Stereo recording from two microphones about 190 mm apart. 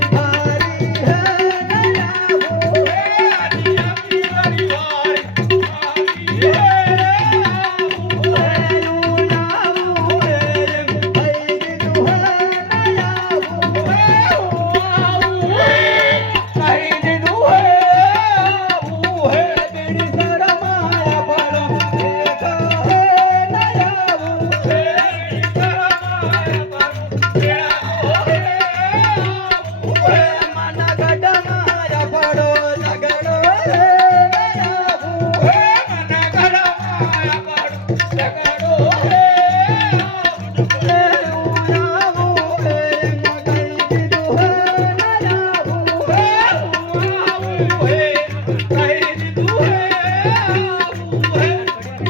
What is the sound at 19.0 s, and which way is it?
Music, 30° left (ahead or behind).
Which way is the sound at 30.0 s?
45° left (ahead or behind).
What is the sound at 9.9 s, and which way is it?
Music, 25° left (ahead or behind).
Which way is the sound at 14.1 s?
45° left (ahead or behind).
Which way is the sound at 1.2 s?
45° left (ahead or behind).